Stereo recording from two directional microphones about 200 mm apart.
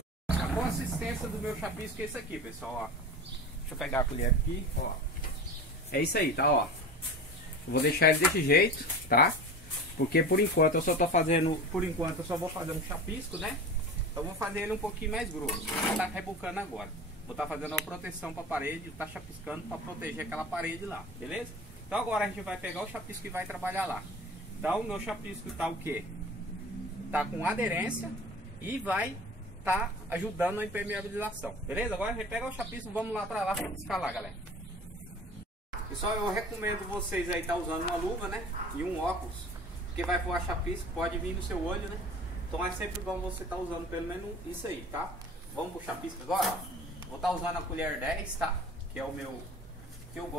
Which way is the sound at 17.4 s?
5° right (ahead or behind).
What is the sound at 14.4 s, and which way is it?
Speech, 5° right (ahead or behind).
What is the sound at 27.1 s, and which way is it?
A man's voice, 5° right (ahead or behind).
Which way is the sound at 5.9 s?
50° left (ahead or behind).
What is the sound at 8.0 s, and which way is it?
Speech, 50° left (ahead or behind).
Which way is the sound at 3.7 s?
10° left (ahead or behind).